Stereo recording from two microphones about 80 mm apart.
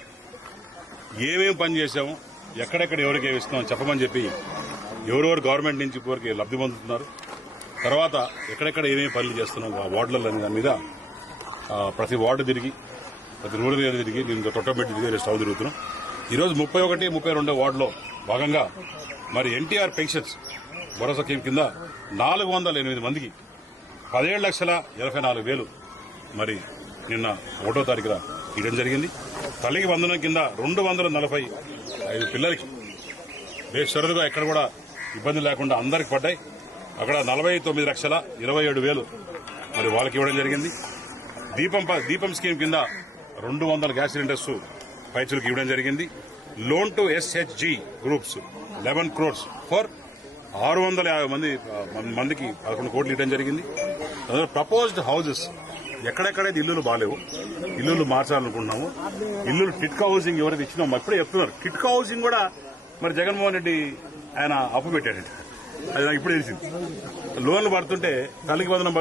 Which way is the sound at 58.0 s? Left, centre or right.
Left.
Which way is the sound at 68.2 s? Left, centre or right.
Left.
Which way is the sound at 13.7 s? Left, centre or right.
Centre.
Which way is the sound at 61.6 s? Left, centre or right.
Right.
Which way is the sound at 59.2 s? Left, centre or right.
Right.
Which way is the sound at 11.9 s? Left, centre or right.
Centre.